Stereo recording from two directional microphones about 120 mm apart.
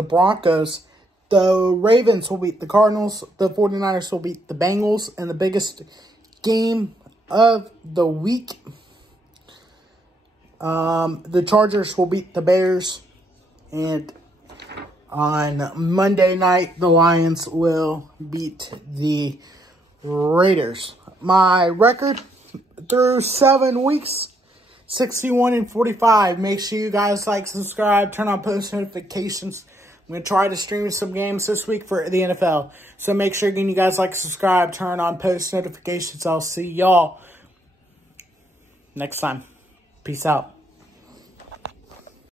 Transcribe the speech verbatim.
the Broncos. The Ravens will beat the Cardinals. The forty-niners will beat the Bengals. And the biggest game of the week, um, the Chargers will beat the Bears. And on Monday night, the Lions will beat the Raiders. My record through seven weeks, sixty-one and forty-five. Make sure you guys like, subscribe, turn on post notifications. I'm going to try to stream some games this week for the N F L. So make sure again you guys like, subscribe, turn on post notifications. I'll see y'all next time. Peace out.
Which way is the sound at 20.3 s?
50° right (ahead or behind).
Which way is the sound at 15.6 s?
35° right (ahead or behind).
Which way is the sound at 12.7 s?
40° right (ahead or behind).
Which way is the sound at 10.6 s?
30° right (ahead or behind).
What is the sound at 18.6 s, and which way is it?
Speech, 40° right (ahead or behind).